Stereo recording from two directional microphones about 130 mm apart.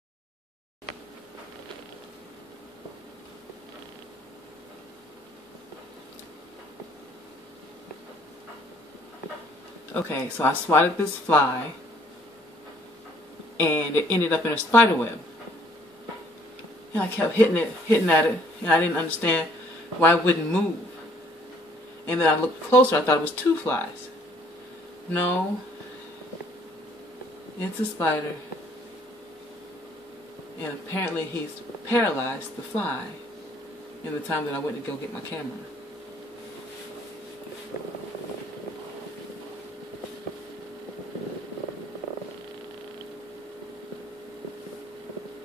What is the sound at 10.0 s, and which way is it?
Speech, 15° left (ahead or behind).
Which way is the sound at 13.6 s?
15° left (ahead or behind).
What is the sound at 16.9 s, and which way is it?
Speech, 15° left (ahead or behind).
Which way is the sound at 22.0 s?
15° left (ahead or behind).